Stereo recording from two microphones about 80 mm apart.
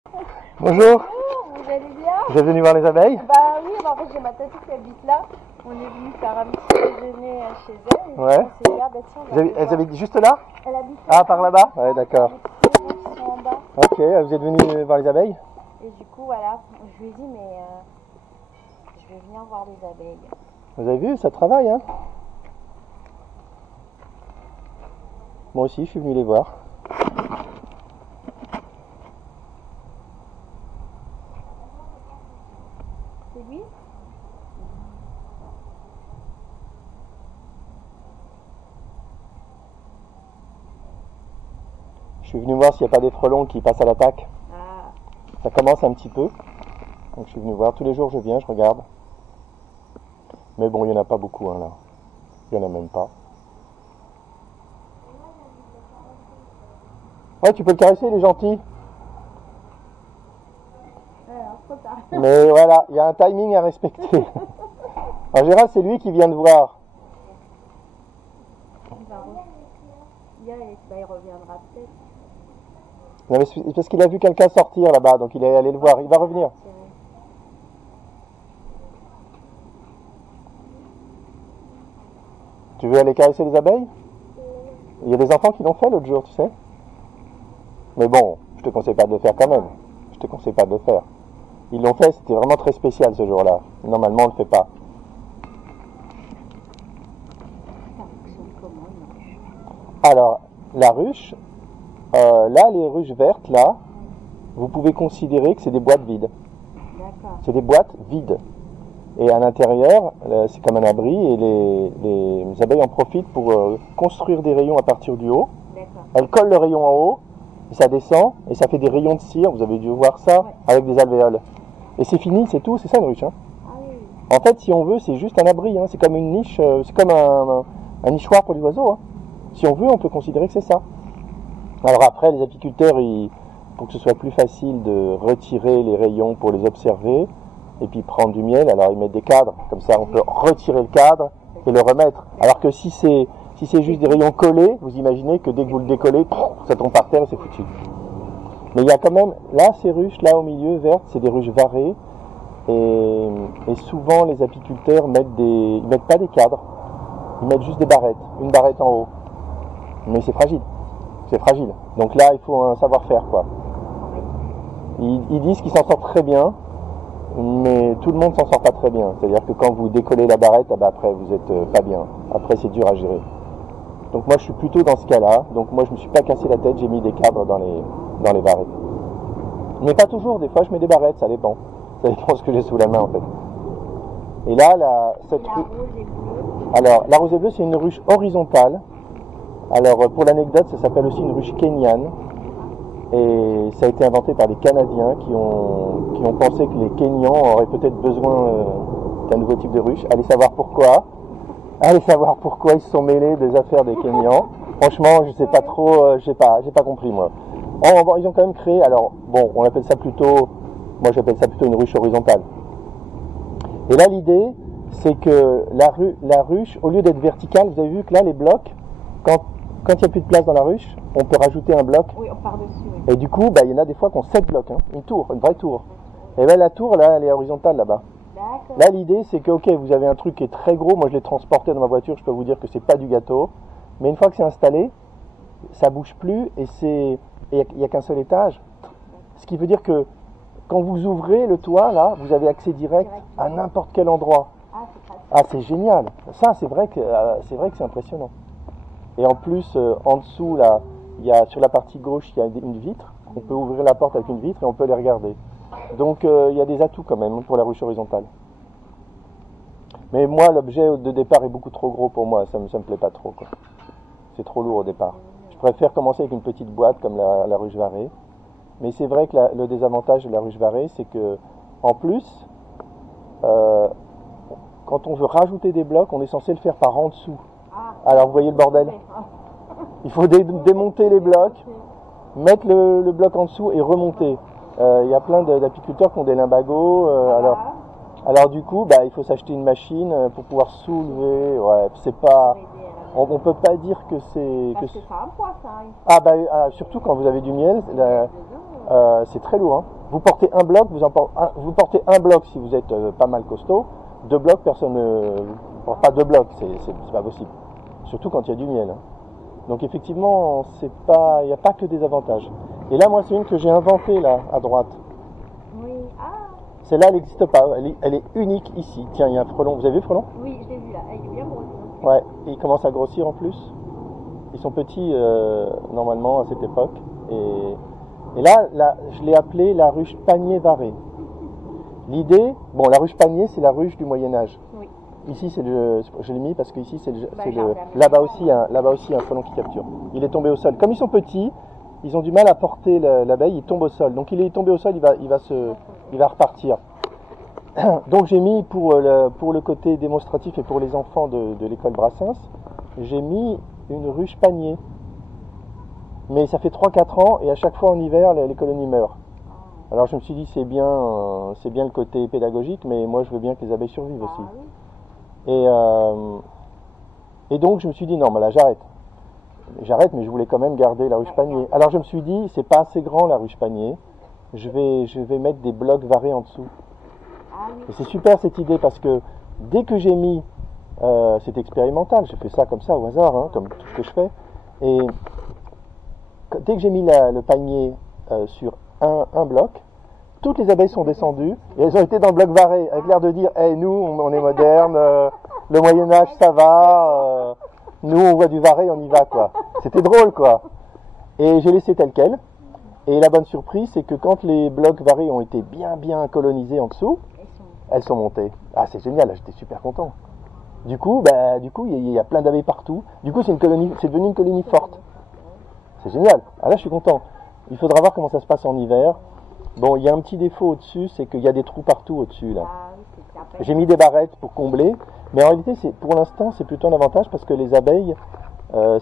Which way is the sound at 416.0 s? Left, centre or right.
Left.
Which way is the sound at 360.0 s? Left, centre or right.
Centre.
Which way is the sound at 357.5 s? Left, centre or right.
Centre.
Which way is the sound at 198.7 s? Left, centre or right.
Centre.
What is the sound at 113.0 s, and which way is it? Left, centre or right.
Speech, centre.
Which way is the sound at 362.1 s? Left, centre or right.
Centre.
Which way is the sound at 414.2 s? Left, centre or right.
Centre.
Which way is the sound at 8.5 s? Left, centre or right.
Centre.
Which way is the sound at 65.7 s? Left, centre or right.
Centre.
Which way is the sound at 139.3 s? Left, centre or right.
Centre.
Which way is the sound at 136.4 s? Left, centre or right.
Centre.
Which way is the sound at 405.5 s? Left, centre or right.
Right.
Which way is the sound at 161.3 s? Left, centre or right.
Centre.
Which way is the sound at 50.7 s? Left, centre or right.
Centre.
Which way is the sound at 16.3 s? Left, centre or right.
Right.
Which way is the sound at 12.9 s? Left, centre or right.
Left.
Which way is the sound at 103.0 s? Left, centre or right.
Centre.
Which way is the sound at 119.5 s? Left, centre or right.
Centre.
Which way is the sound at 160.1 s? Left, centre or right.
Centre.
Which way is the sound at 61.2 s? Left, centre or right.
Centre.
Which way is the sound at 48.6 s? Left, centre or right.
Centre.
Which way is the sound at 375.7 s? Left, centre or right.
Centre.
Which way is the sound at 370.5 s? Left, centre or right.
Centre.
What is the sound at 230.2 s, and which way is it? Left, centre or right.
Speech, centre.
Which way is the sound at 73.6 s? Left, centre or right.
Centre.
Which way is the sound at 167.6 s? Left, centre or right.
Centre.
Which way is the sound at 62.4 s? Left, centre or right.
Centre.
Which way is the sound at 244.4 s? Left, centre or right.
Centre.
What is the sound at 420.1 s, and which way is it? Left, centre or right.
Speech, right.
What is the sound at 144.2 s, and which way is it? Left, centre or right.
A man's voice, centre.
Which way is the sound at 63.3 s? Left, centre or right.
Centre.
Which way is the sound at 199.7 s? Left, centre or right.
Centre.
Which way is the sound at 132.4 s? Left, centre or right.
Centre.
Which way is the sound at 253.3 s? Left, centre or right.
Centre.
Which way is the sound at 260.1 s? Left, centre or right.
Centre.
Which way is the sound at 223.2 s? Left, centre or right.
Centre.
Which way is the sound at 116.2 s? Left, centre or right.
Centre.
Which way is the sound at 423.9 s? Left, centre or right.
Centre.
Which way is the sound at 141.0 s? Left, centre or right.
Centre.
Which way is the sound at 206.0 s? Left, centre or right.
Centre.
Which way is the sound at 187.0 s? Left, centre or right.
Left.